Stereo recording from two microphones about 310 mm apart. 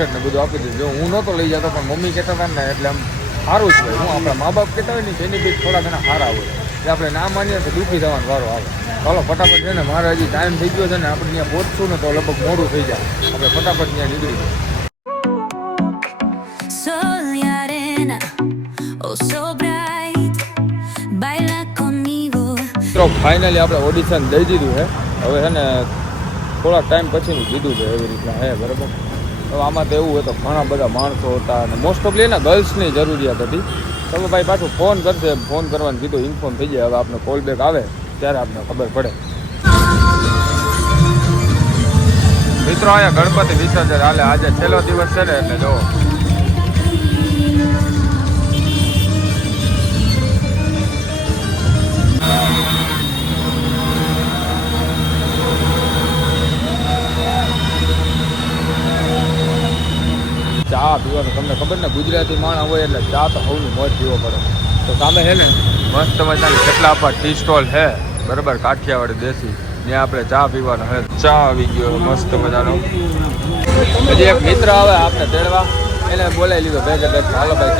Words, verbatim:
ને બધું આપી દીધું. હું નહોતો લઈ જતો પણ મમ્મી કહેતા હતા ને એટલે આમ સારું છે. હું આપણા મા બાપ કહેતા હોય ને એની બી થોડા ઘણા સારા હોય એટલે આપણે ના માનીએ તો દુઃખી થવાનો વારો આવે. ચાલો ફટાફટ છે ને મારે હજી ટાઈમ થઈ ગયો છે ને આપણે ત્યાં પહોંચશું ને તો લગભગ મોડું થઈ જાય. આપણે ફટાફટ ત્યાં નીકળી જાય. તો ફાઇનલી આપણે ઓડિશન દઈ દીધું છે. હવે છે ને થોડા ટાઈમ પછીનું કીધું છે એવી રીતના હે બરાબર. હવે આમાં તો એવું હોય તો ઘણા બધા માણસો હતા અને મોસ્ટ ઓફલી એના ગર્લ્સની જરૂરિયાત હતી. ચલો ભાઈ પાછું ફોન કરશે, ફોન કરવાનું કીધું, ઇન્ફોર્મ થઈ જાય. હવે આપણે કોલ બેક આવે ત્યારે આપણે ખબર પડે. મિત્રો અહીંયા ગણપતિ વિસર્જન હાલે. આજે છેલ્લો દિવસ છે ને એટલે જો ચા પીવાનું તમને ખબર ને ગુજરાતી માણસ હોય એટલે ચા તો સૌની મોજ પીવો પડે. તો સામે છે ને મસ્ત મજાની કેટલા આપણા ટી સ્ટોલ છે બરાબર, કાઠિયાવાડી દેશી, ત્યાં આપણે ચા પીવાનો હે. ચા આવી ગયો મસ્ત મજાનો. હજી એક મિત્ર આવે આપણે તેડવા, એને બોલાવી લીધો ભેગે ભેગ હાલો ભાઈ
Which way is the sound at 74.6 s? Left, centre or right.
Centre.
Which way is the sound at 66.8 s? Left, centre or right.
Centre.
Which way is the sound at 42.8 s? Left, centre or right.
Centre.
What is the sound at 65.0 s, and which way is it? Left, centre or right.
Speech, left.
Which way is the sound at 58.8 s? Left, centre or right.
Centre.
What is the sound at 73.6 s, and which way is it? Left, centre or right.
Speech, centre.